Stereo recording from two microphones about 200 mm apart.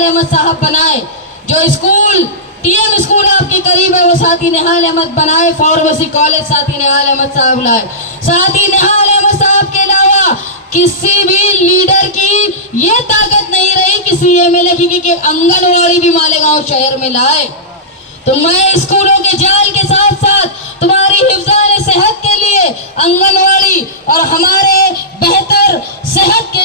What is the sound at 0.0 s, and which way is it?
A man's voice, 35° left (ahead or behind).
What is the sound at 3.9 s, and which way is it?
Speech, 40° left (ahead or behind).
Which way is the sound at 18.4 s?
35° left (ahead or behind).